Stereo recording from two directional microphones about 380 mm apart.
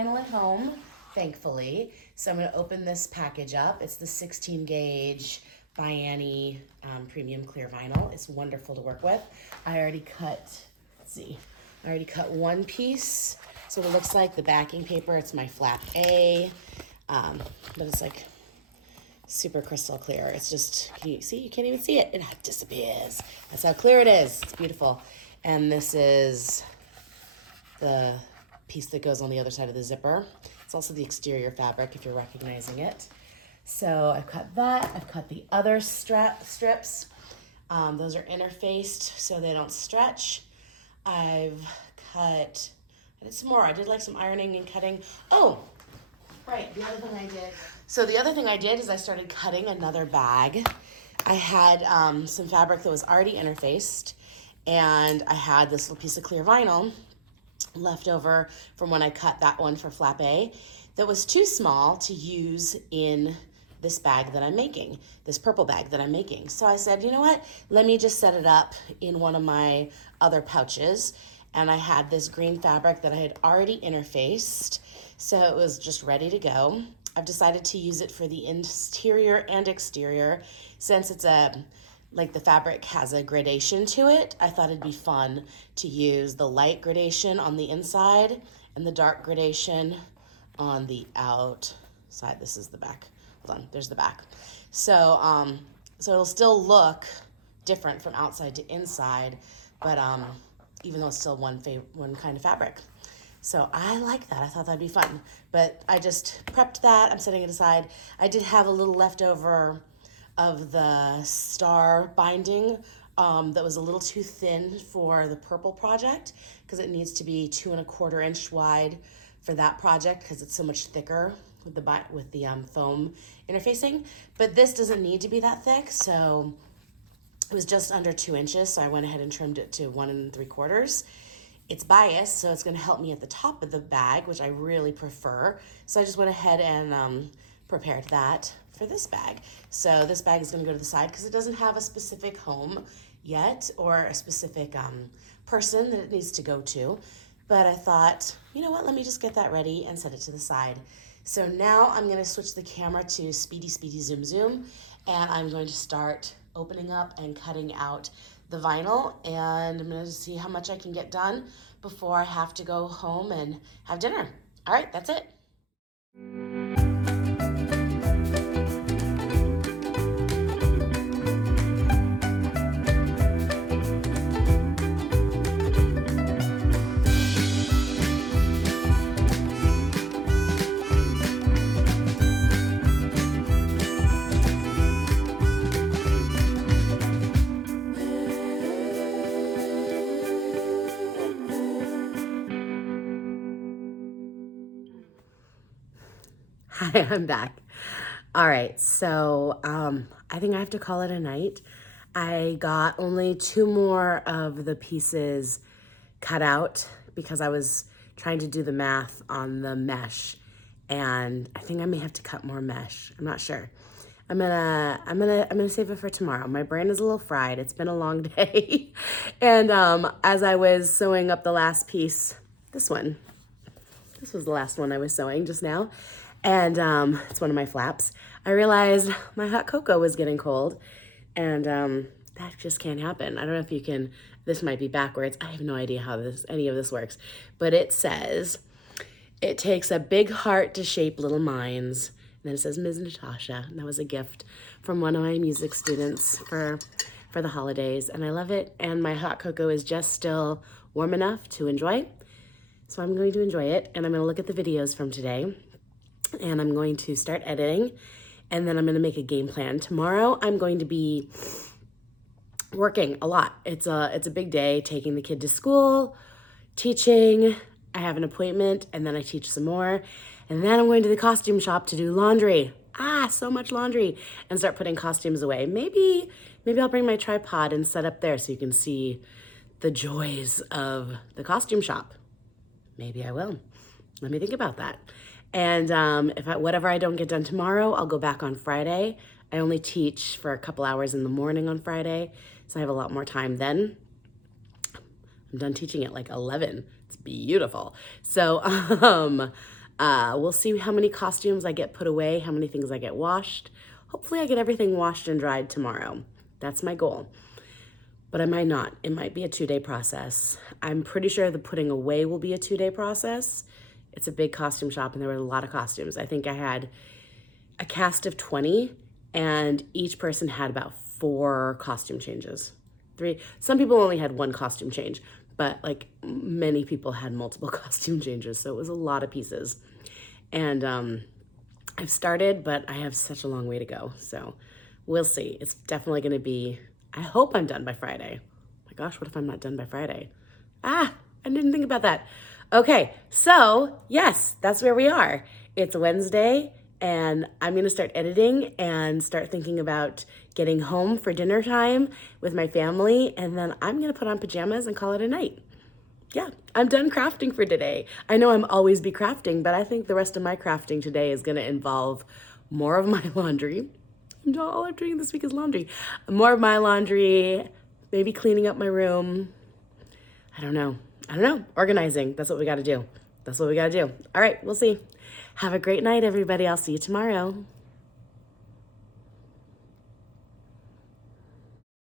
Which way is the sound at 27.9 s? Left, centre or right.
Centre.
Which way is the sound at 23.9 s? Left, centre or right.
Centre.